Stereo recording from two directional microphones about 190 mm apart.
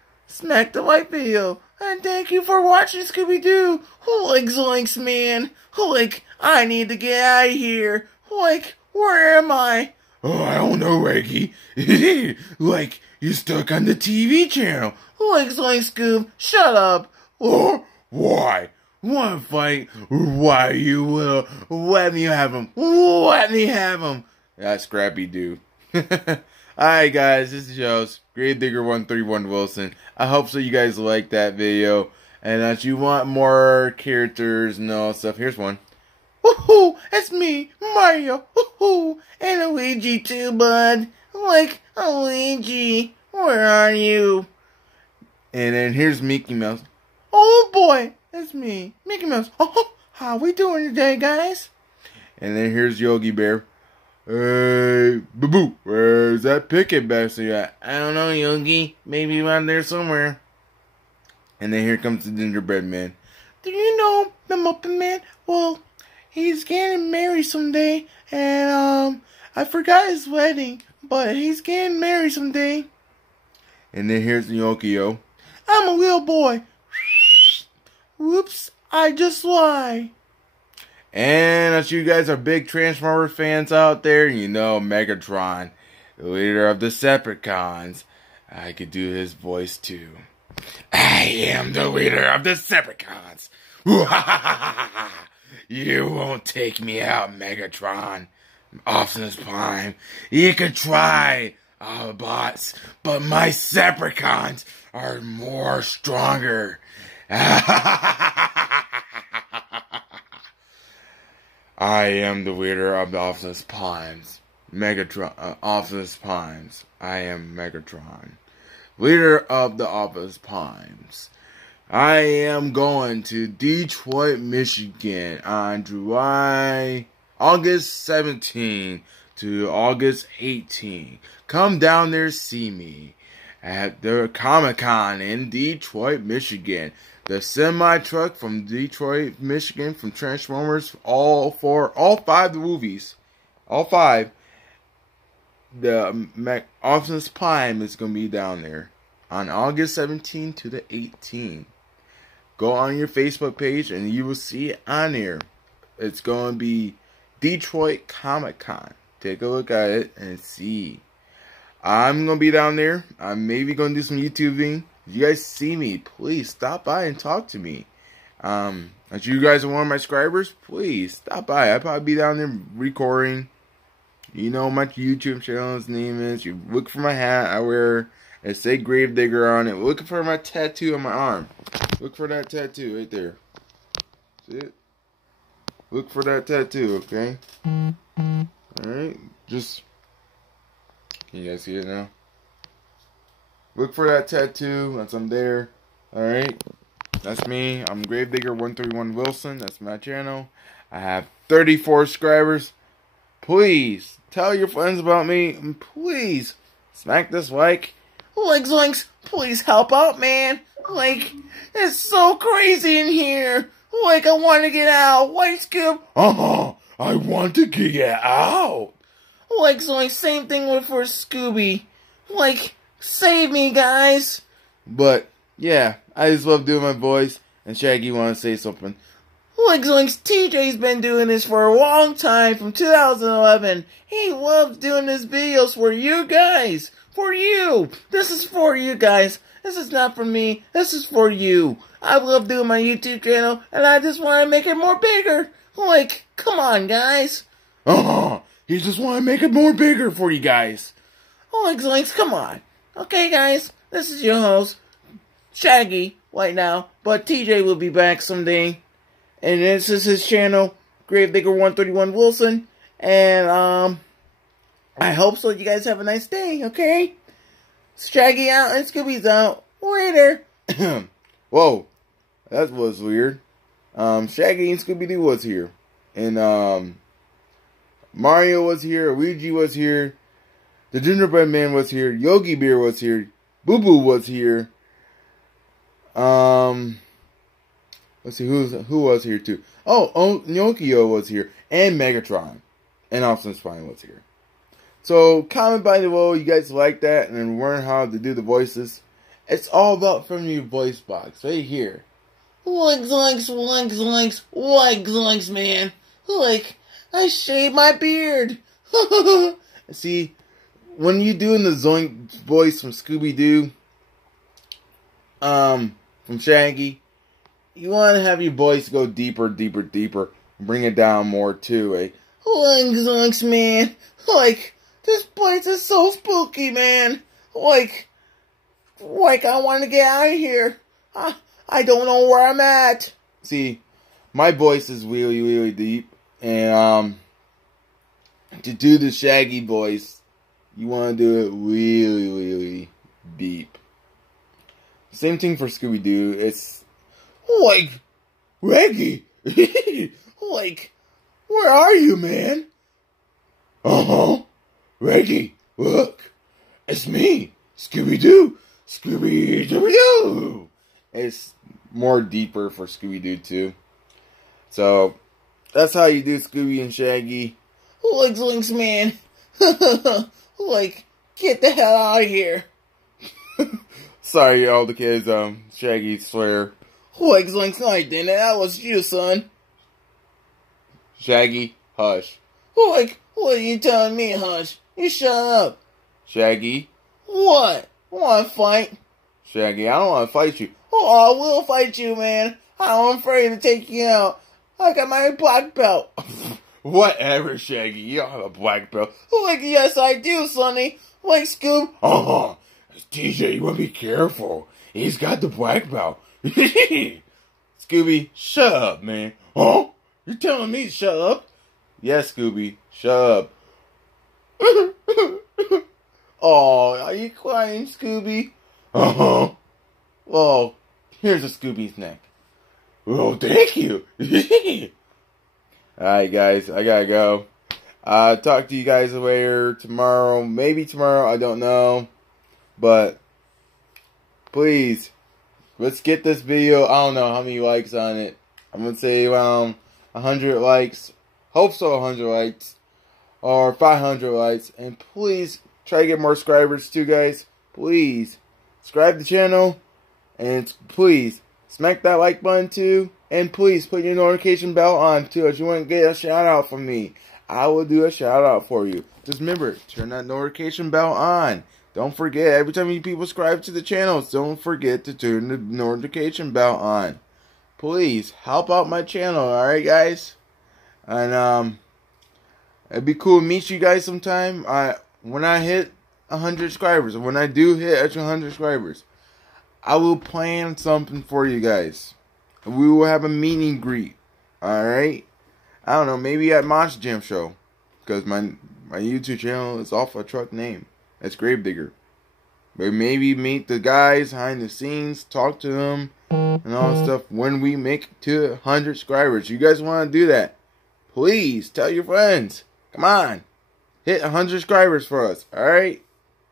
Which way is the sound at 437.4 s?
15° right (ahead or behind).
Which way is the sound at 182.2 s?
45° right (ahead or behind).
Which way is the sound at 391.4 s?
15° right (ahead or behind).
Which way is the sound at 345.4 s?
15° right (ahead or behind).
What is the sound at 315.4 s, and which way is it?
A child's voice, 20° right (ahead or behind).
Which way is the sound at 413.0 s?
10° right (ahead or behind).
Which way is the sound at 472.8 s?
15° right (ahead or behind).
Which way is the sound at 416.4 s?
15° right (ahead or behind).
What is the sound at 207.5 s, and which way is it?
Speech, 10° right (ahead or behind).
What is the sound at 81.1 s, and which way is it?
Speech, centre (ahead or behind).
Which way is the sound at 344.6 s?
15° right (ahead or behind).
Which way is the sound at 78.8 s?
10° right (ahead or behind).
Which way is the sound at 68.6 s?
Centre (ahead or behind).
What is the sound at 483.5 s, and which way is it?
Speech, centre (ahead or behind).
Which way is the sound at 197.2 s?
15° right (ahead or behind).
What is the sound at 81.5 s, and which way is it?
Speech, 15° right (ahead or behind).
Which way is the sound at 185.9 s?
60° right (ahead or behind).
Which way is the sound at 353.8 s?
20° right (ahead or behind).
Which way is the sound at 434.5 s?
10° right (ahead or behind).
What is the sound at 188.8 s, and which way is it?
Speech, 60° right (ahead or behind).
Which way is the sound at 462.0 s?
5° right (ahead or behind).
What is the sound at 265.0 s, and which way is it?
Speech, 15° right (ahead or behind).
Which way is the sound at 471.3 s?
5° right (ahead or behind).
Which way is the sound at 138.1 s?
15° right (ahead or behind).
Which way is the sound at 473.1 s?
Centre (ahead or behind).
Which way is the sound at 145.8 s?
10° right (ahead or behind).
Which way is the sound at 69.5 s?
5° right (ahead or behind).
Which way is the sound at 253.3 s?
15° right (ahead or behind).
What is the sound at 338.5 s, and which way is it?
Speech, 20° right (ahead or behind).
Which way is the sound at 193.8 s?
60° right (ahead or behind).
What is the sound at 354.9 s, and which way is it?
Speech, 15° right (ahead or behind).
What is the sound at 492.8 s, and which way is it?
Speech, 5° left (ahead or behind).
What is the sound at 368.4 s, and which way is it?
Speech, 20° right (ahead or behind).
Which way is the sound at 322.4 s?
20° right (ahead or behind).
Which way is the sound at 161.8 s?
15° right (ahead or behind).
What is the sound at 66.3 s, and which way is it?
Speech, centre (ahead or behind).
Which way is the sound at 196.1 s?
55° right (ahead or behind).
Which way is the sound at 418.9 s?
10° right (ahead or behind).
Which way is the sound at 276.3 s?
15° right (ahead or behind).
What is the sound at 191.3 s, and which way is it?
Speech, 50° right (ahead or behind).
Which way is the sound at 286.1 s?
20° right (ahead or behind).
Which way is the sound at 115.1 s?
15° right (ahead or behind).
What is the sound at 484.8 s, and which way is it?
Speech, 10° right (ahead or behind).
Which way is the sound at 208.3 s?
20° right (ahead or behind).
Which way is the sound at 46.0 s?
10° right (ahead or behind).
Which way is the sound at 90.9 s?
Centre (ahead or behind).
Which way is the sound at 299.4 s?
15° right (ahead or behind).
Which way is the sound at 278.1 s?
20° right (ahead or behind).